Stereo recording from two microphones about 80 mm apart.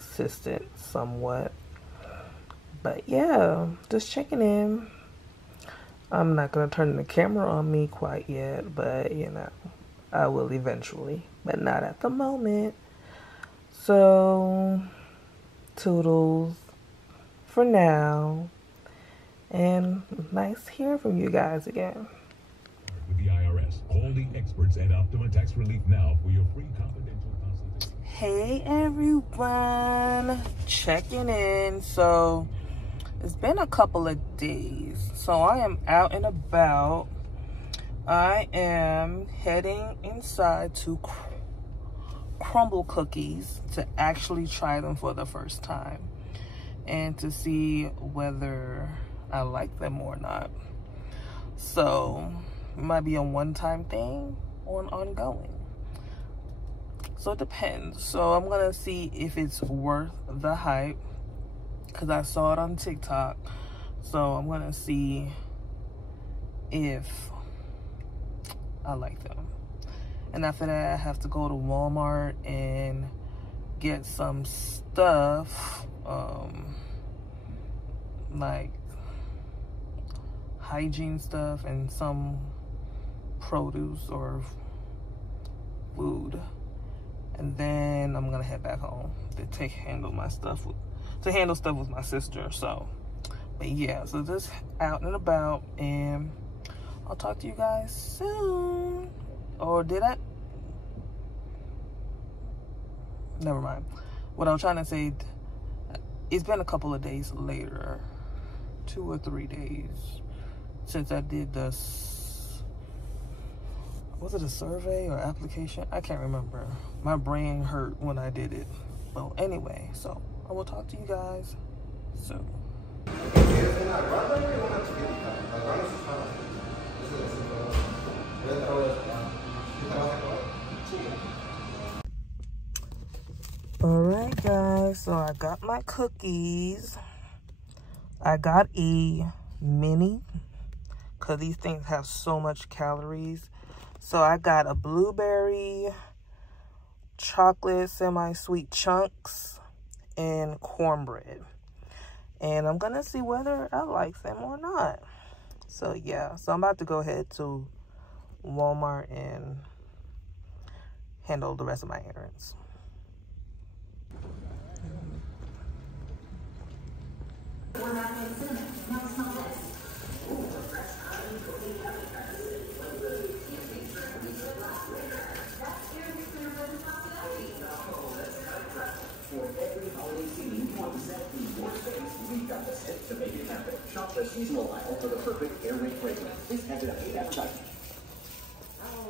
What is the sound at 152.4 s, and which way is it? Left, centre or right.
Speech, left.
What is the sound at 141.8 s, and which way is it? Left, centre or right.
Speech, centre.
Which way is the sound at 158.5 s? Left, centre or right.
Centre.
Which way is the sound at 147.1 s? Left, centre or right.
Left.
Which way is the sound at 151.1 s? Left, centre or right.
Centre.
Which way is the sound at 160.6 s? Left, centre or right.
Left.